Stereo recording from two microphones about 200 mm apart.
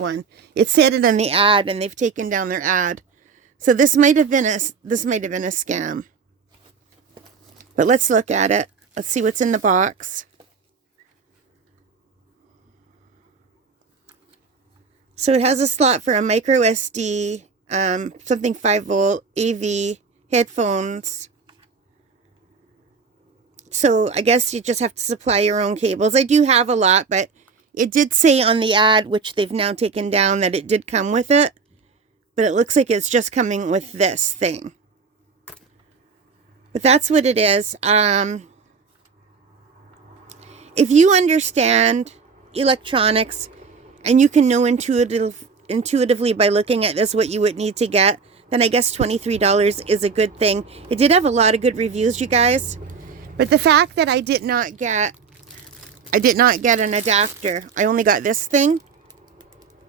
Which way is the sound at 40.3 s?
35° right (ahead or behind).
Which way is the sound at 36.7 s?
30° right (ahead or behind).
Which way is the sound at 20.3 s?
35° right (ahead or behind).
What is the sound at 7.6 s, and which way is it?
Speech, 40° right (ahead or behind).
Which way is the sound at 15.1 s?
35° right (ahead or behind).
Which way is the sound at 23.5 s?
35° right (ahead or behind).